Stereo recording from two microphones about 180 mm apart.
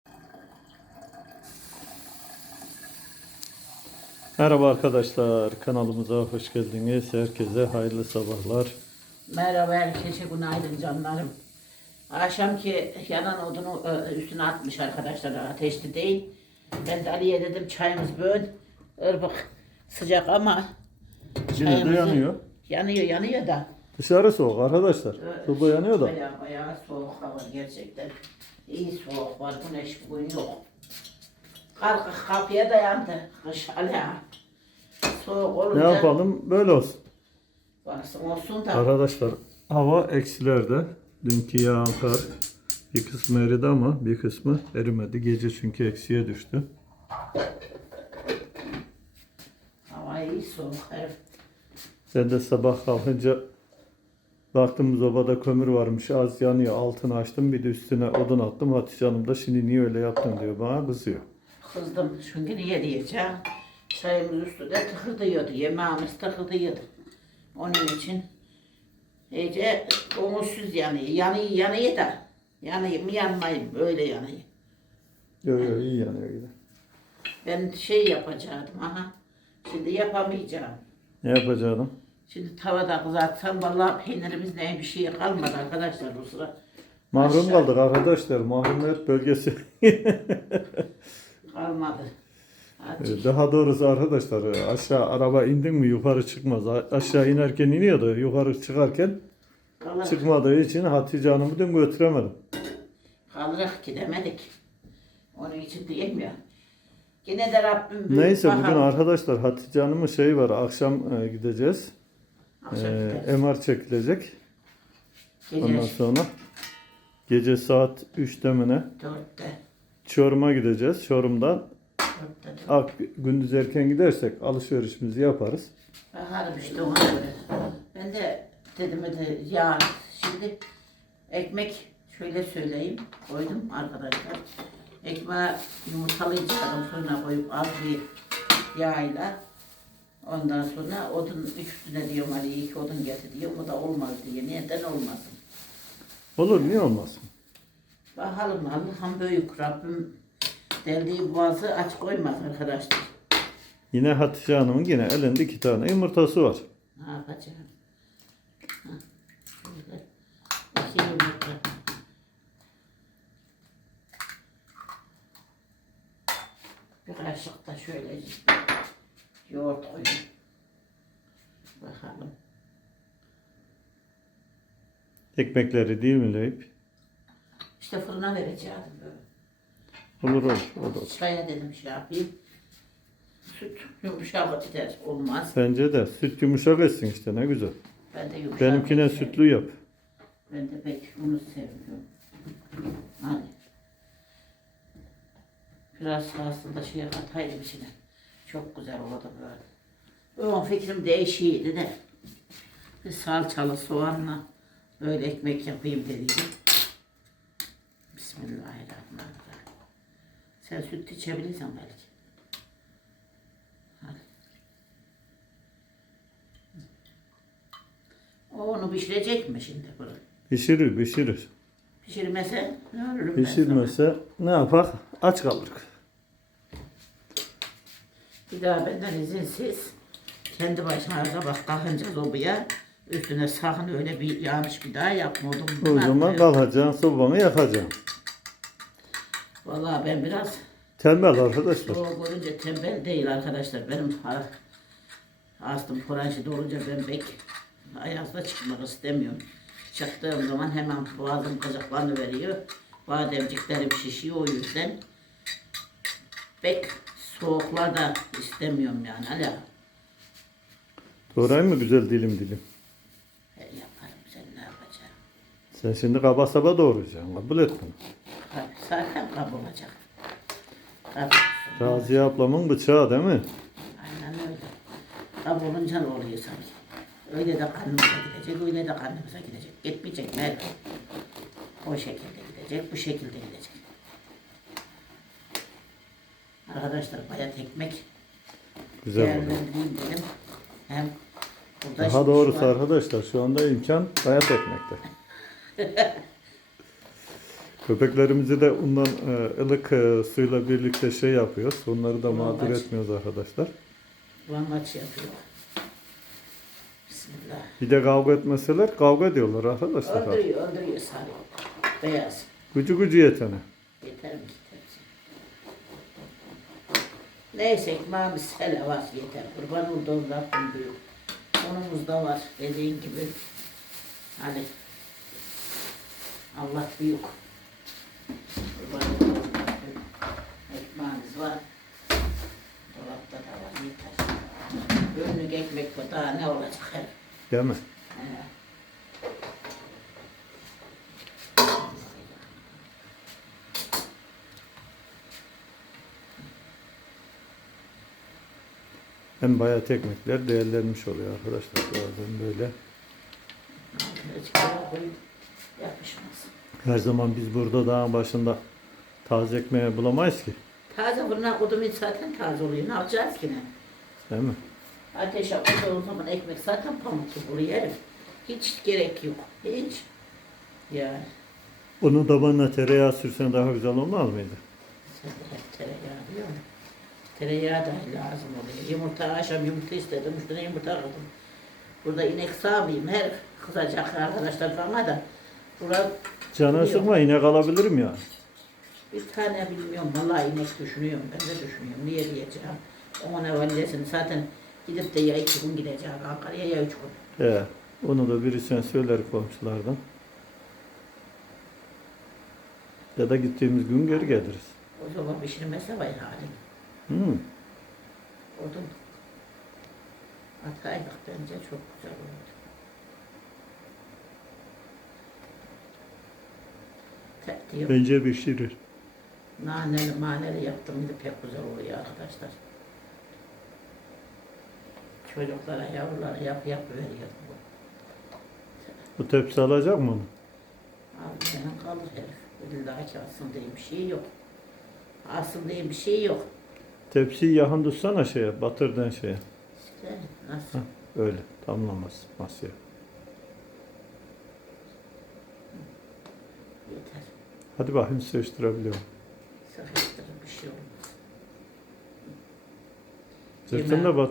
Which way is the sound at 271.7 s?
15° left (ahead or behind).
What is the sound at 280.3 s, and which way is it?
Speech, 5° left (ahead or behind).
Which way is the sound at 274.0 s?
5° left (ahead or behind).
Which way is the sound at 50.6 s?
25° right (ahead or behind).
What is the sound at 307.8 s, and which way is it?
Speech, 15° left (ahead or behind).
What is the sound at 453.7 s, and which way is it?
Speech, 10° left (ahead or behind).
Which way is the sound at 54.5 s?
15° left (ahead or behind).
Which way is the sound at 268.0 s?
5° left (ahead or behind).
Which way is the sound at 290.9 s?
10° left (ahead or behind).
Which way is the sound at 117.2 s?
15° left (ahead or behind).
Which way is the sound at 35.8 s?
15° left (ahead or behind).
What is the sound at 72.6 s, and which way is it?
Speech, centre (ahead or behind).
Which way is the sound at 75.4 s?
25° left (ahead or behind).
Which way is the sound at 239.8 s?
5° left (ahead or behind).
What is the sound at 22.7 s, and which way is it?
Speech, 55° left (ahead or behind).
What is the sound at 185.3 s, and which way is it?
Speech, 10° left (ahead or behind).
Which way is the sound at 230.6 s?
15° left (ahead or behind).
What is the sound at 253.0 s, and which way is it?
Cutlery, 5° left (ahead or behind).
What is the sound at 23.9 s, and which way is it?
Speech, 15° left (ahead or behind).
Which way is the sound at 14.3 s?
30° left (ahead or behind).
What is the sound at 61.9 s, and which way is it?
Speech, centre (ahead or behind).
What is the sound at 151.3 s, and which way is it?
Speech, 15° left (ahead or behind).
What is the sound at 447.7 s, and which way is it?
Speech, 5° left (ahead or behind).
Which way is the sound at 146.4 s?
10° left (ahead or behind).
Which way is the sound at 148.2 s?
5° left (ahead or behind).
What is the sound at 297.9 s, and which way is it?
Speech, 10° left (ahead or behind).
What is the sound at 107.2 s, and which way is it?
Speech, 10° left (ahead or behind).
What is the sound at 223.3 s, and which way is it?
Speech, 25° left (ahead or behind).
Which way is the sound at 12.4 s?
30° left (ahead or behind).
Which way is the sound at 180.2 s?
10° left (ahead or behind).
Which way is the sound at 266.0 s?
15° left (ahead or behind).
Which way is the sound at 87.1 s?
20° left (ahead or behind).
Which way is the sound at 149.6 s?
10° left (ahead or behind).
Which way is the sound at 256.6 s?
10° left (ahead or behind).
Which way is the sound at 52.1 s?
5° left (ahead or behind).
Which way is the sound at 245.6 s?
10° left (ahead or behind).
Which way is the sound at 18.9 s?
55° left (ahead or behind).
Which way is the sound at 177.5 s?
15° left (ahead or behind).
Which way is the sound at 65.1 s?
5° left (ahead or behind).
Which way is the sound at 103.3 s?
5° left (ahead or behind).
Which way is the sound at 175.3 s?
10° left (ahead or behind).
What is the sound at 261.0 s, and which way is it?
Speech, 15° left (ahead or behind).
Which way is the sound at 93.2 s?
20° left (ahead or behind).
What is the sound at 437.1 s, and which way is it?
Speech, 10° left (ahead or behind).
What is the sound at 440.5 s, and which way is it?
Speech, 10° left (ahead or behind).